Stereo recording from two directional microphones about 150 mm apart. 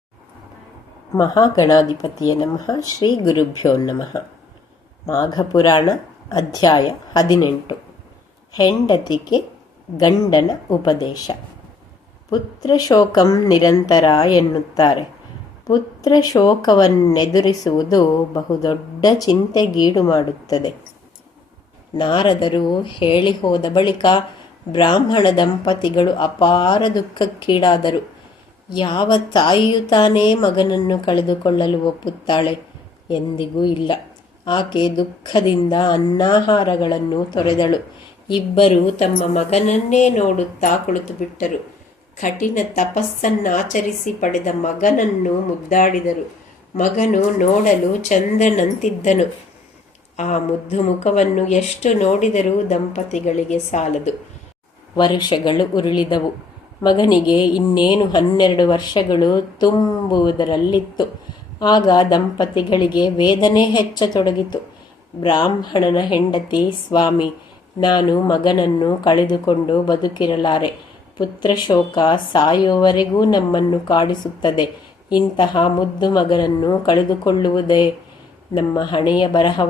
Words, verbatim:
ಮಹಾಗಣಾಧಿಪತಿಯ ನಮಃ. ಶ್ರೀ ಗುರುಭ್ಯೋ ನಮಃ. ಮಾಘಪುರಾಣ ಅಧ್ಯಾಯ ಹದಿನೆಂಟು. ಹೆಂಡತಿಗೆ ಗಂಡನ ಉಪದೇಶ. ಪುತ್ರಶೋಕಂ ನಿರಂತರ ಎನ್ನುತ್ತಾರೆ. ಪುತ್ರ ಶೋಕವನ್ನೆದುರಿಸುವುದು ಬಹುದೊಡ್ಡ ಚಿಂತೆಗೀಡು ಮಾಡುತ್ತದೆ. ನಾರದರು ಹೇಳಿ ಹೋದ ಬಳಿಕ ಬ್ರಾಹ್ಮಣ ದಂಪತಿಗಳು ಅಪಾರ ದುಃಖಕ್ಕೀಡಾದರು. ಯಾವ ತಾಯಿಯು ತಾನೇ ಮಗನನ್ನು ಕಳೆದುಕೊಳ್ಳಲು ಒಪ್ಪುತ್ತಾಳೆ? ಎಂದಿಗೂ ಇಲ್ಲ. ಆಕೆ ದುಃಖದಿಂದ ಅನ್ನಾಹಾರಗಳನ್ನು ತೊರೆದಳು. ಇಬ್ಬರು ತಮ್ಮ ಮಗನನ್ನೇ ನೋಡುತ್ತಾ ಕುಳಿತು ಬಿಟ್ಟರು. ಕಠಿಣ ತಪಸ್ಸನ್ನಾಚರಿಸಿ ಪಡೆದ ಮಗನನ್ನು ಮುದ್ದಾಡಿದರು. ಮಗನು ನೋಡಲು ಚಂದ್ರನಂತಿದ್ದನು. ಆ ಮುದ್ದು ಮುಖವನ್ನು ಎಷ್ಟು ನೋಡಿದರೂ ದಂಪತಿಗಳಿಗೆ ಸಾಲದು. ವರುಷಗಳು ಉರುಳಿದವು. ಮಗನಿಗೆ ಇನ್ನೇನು ಹನ್ನೆರಡು ವರ್ಷಗಳು ತುಂಬುವುದರಲ್ಲಿತ್ತು. ಆಗ ದಂಪತಿಗಳಿಗೆ ವೇದನೆ ಹೆಚ್ಚತೊಡಗಿತು. ಬ್ರಾಹ್ಮಣನ ಹೆಂಡತಿ, ಸ್ವಾಮಿ, ನಾನು ಮಗನನ್ನು ಕಳೆದುಕೊಂಡು ಬದುಕಿರಲಾರೆ. ಪುತ್ರಶೋಕ ಸಾಯುವವರೆಗೂ ನಮ್ಮನ್ನು ಕಾಡಿಸುತ್ತದೆ. ಇಂತಹ ಮುದ್ದು ಮಗನನ್ನು ಕಳೆದುಕೊಳ್ಳುವುದೇ ನಮ್ಮ ಹಣೆಯ ಬರಹ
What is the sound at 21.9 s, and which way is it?
A woman's voice, 30° left (ahead or behind).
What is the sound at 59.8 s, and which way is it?
A woman's voice, 30° left (ahead or behind).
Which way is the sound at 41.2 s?
60° left (ahead or behind).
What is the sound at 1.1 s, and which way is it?
A woman's voice, 25° left (ahead or behind).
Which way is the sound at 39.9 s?
55° left (ahead or behind).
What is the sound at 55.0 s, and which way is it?
Speech, 30° left (ahead or behind).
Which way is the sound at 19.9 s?
25° left (ahead or behind).